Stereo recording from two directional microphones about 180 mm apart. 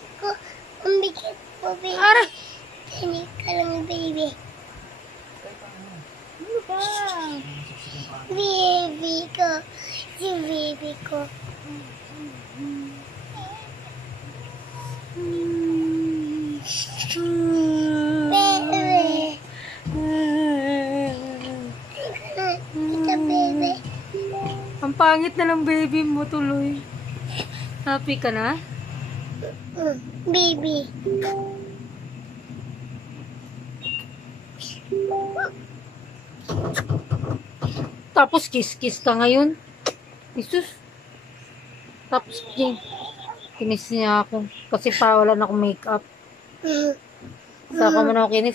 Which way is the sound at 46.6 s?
30° right (ahead or behind).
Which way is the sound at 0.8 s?
20° right (ahead or behind).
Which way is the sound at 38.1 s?
Centre (ahead or behind).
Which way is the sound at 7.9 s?
30° right (ahead or behind).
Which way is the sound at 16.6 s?
25° right (ahead or behind).